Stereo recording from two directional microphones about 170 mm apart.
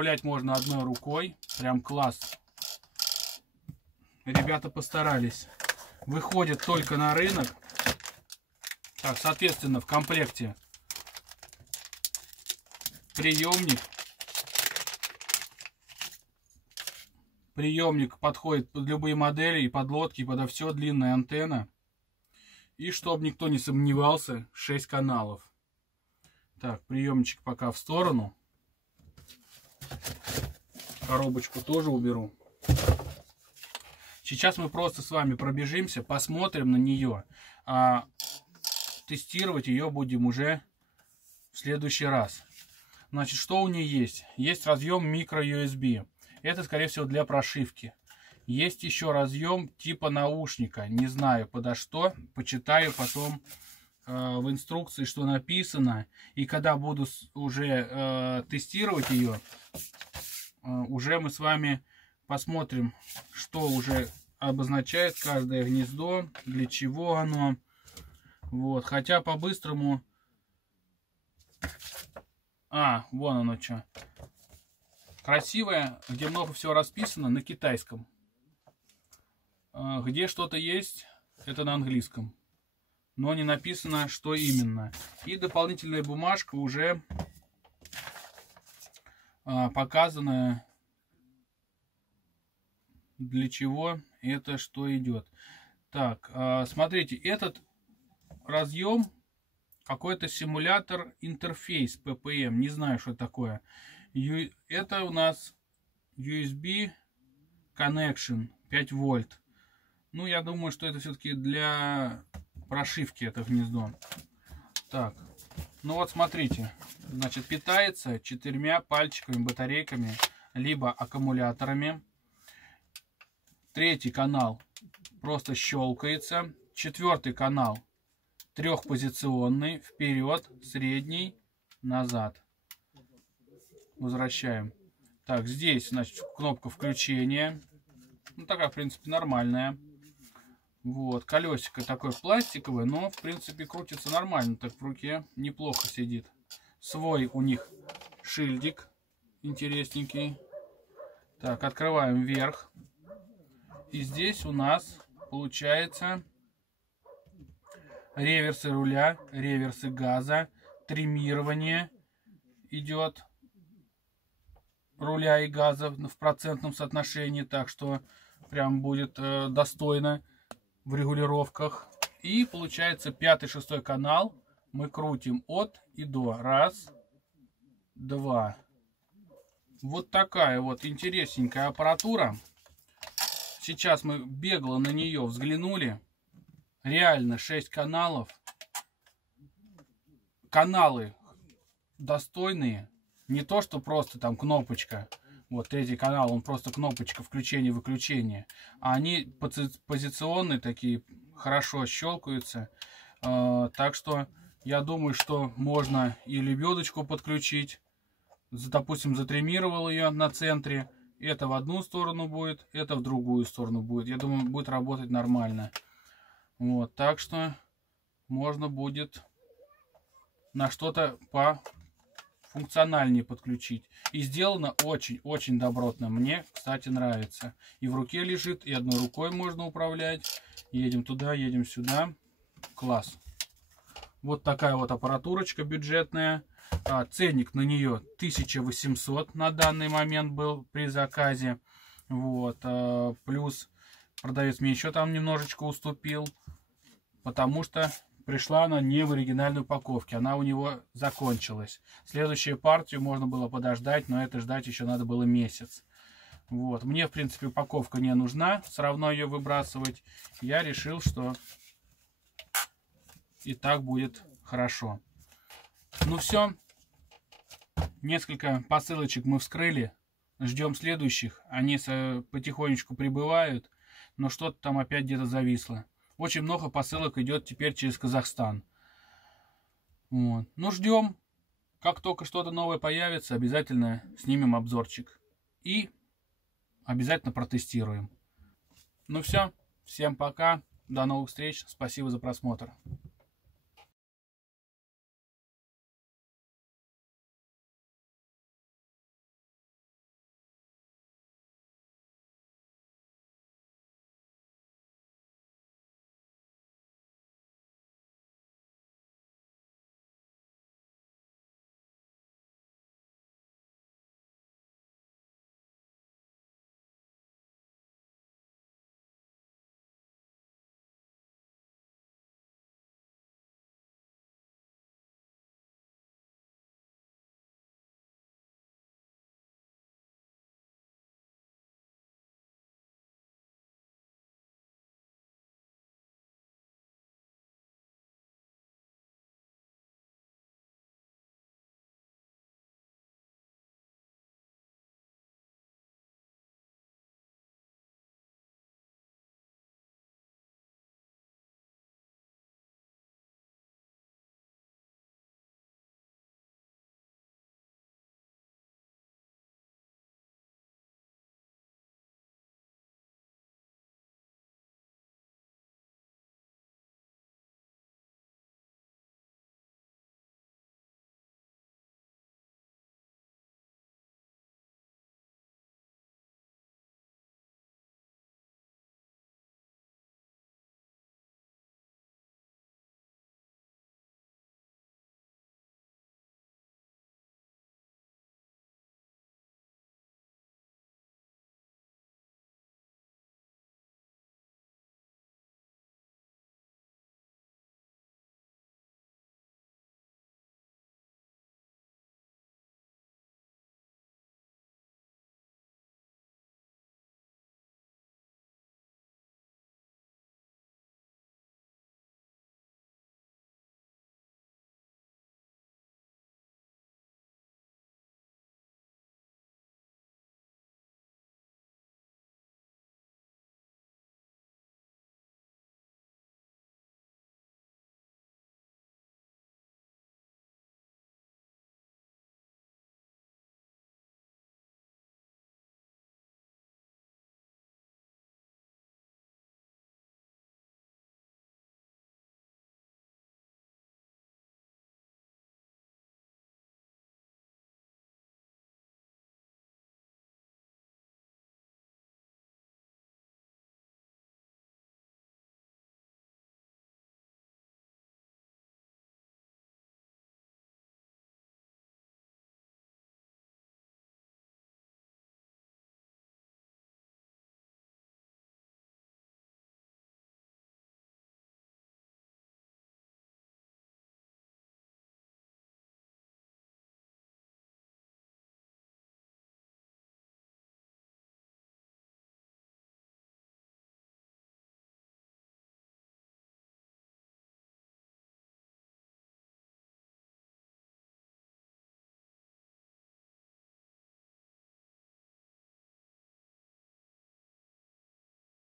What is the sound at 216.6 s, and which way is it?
Speech, 10° left (ahead or behind).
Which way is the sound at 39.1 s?
5° left (ahead or behind).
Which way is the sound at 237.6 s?
10° left (ahead or behind).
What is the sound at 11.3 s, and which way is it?
Typewriter, 10° right (ahead or behind).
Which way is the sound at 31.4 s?
20° left (ahead or behind).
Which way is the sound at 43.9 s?
5° left (ahead or behind).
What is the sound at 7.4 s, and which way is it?
Computer keyboard, centre (ahead or behind).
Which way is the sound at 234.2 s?
15° left (ahead or behind).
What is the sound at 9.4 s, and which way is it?
Speech, 10° left (ahead or behind).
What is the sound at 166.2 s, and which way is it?
Speech, 10° left (ahead or behind).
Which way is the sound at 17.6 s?
10° left (ahead or behind).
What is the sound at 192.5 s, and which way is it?
Speech, 5° left (ahead or behind).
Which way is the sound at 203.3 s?
10° left (ahead or behind).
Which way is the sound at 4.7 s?
10° left (ahead or behind).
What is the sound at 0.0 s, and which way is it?
Speech, 10° left (ahead or behind).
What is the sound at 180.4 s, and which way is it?
Speech, 5° left (ahead or behind).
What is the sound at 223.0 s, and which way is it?
Speech, 10° left (ahead or behind).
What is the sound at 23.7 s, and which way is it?
Speech, 15° left (ahead or behind).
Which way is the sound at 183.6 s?
10° left (ahead or behind).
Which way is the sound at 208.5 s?
10° left (ahead or behind).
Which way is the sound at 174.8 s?
10° left (ahead or behind).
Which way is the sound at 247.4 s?
10° left (ahead or behind).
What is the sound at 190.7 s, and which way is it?
Speech, 10° left (ahead or behind).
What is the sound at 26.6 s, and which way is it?
Speech, 10° left (ahead or behind).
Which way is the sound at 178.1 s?
10° left (ahead or behind).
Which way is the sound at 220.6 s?
10° left (ahead or behind).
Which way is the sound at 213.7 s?
15° left (ahead or behind).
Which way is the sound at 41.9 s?
5° left (ahead or behind).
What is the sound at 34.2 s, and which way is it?
Speech, 5° left (ahead or behind).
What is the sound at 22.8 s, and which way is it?
Speech, 10° left (ahead or behind).